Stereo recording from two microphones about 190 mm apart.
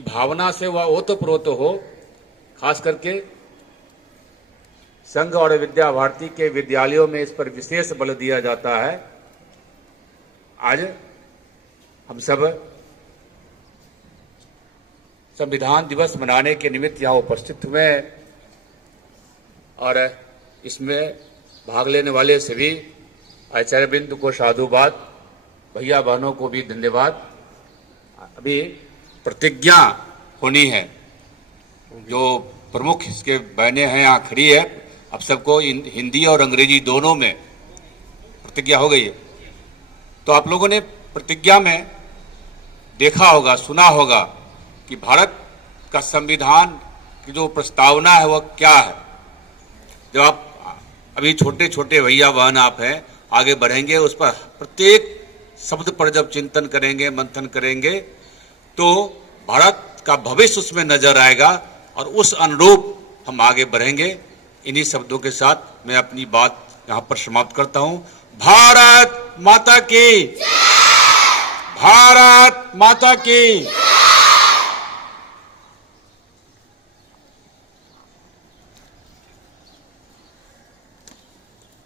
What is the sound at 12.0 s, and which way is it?
A man's voice, 20° right (ahead or behind).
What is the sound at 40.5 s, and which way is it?
A man's voice, 25° left (ahead or behind).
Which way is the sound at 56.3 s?
70° left (ahead or behind).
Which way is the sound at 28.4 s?
20° left (ahead or behind).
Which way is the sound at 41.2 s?
25° left (ahead or behind).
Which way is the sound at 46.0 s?
25° left (ahead or behind).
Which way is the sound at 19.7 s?
55° right (ahead or behind).